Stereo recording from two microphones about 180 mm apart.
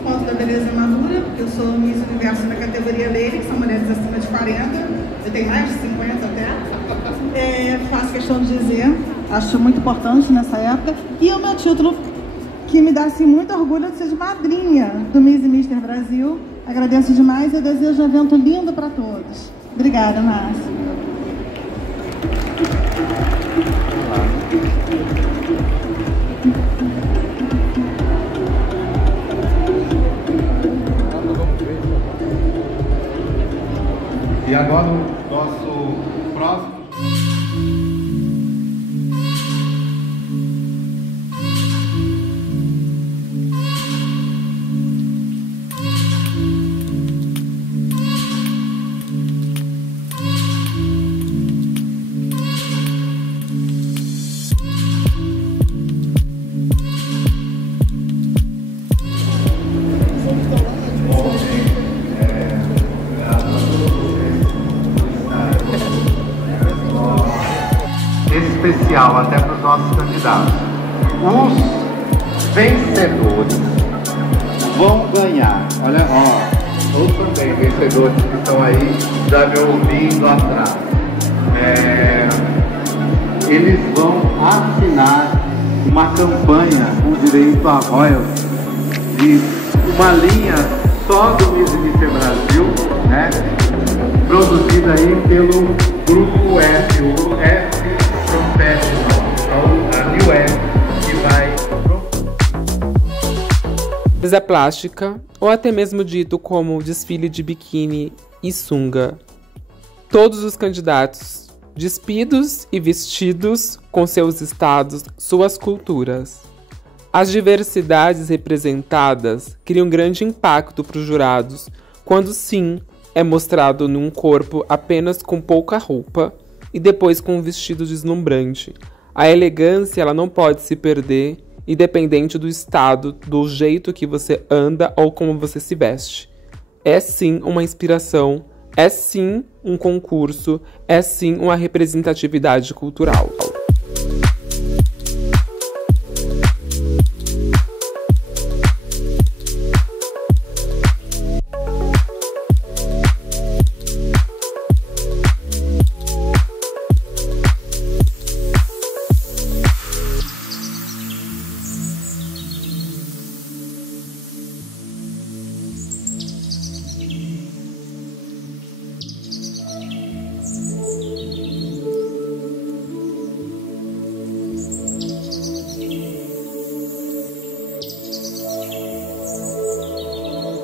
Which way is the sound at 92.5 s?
Centre (ahead or behind).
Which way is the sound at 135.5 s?
5° right (ahead or behind).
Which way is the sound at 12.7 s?
20° left (ahead or behind).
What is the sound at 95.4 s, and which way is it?
Music, centre (ahead or behind).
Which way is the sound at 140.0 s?
5° right (ahead or behind).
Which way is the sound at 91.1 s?
Centre (ahead or behind).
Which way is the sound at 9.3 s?
10° left (ahead or behind).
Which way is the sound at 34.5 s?
35° left (ahead or behind).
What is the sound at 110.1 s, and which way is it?
A woman's voice, centre (ahead or behind).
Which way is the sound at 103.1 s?
Centre (ahead or behind).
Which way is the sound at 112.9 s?
Centre (ahead or behind).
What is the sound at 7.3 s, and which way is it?
Speech, 35° left (ahead or behind).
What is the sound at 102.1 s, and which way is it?
Music, 5° right (ahead or behind).